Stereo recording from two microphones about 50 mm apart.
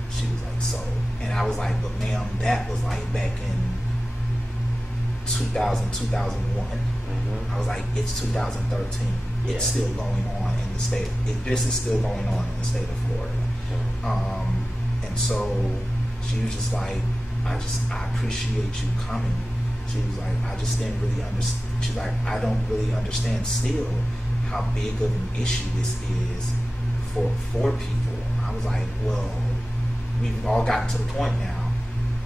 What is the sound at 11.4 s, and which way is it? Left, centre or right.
Speech, centre.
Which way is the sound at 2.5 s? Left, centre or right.
Centre.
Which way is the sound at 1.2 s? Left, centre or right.
Centre.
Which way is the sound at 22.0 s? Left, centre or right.
Centre.